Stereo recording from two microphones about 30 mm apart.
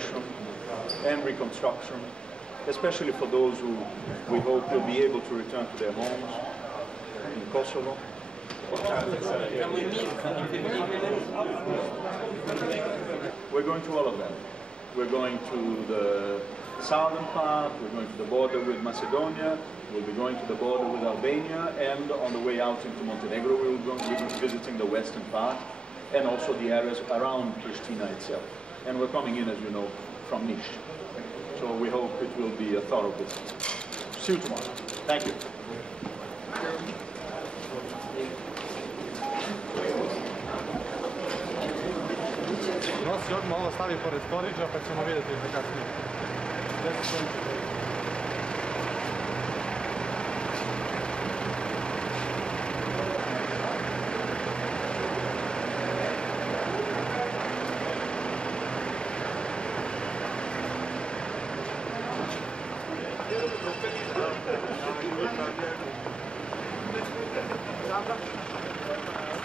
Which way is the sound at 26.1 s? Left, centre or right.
Left.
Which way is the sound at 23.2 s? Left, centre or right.
Left.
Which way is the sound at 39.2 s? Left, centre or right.
Left.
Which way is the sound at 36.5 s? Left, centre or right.
Left.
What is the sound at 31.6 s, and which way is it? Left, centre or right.
Speech, left.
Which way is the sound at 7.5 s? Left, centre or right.
Left.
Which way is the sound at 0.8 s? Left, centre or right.
Left.